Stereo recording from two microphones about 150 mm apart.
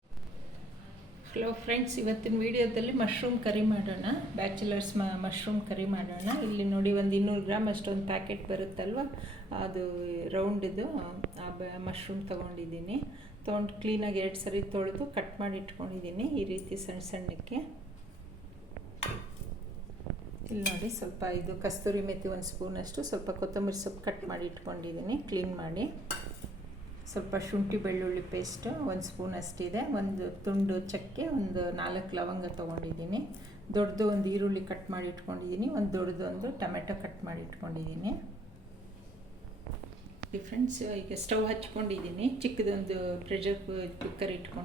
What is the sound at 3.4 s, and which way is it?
A woman's voice, 35° right (ahead or behind).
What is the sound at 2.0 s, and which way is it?
A woman's voice, 50° right (ahead or behind).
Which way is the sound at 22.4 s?
25° right (ahead or behind).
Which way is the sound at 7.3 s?
30° right (ahead or behind).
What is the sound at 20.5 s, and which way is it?
Speech, 20° right (ahead or behind).